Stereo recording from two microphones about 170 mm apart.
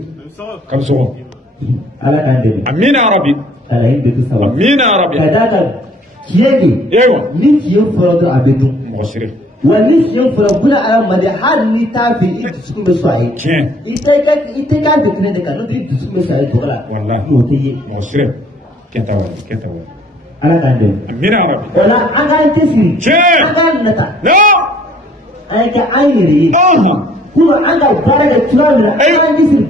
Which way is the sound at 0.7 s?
40° right (ahead or behind).